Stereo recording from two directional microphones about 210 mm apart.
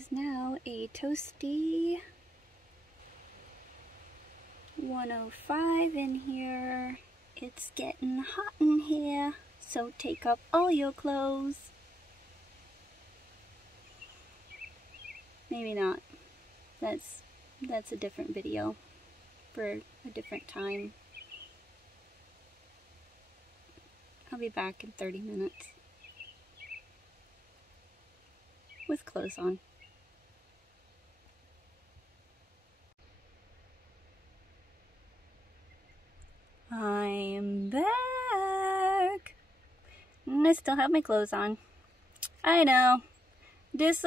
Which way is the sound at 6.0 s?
35° left (ahead or behind).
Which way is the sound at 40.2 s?
5° right (ahead or behind).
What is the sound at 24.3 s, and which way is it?
Speech, 5° right (ahead or behind).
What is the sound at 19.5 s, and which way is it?
Speech, 5° right (ahead or behind).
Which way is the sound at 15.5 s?
5° right (ahead or behind).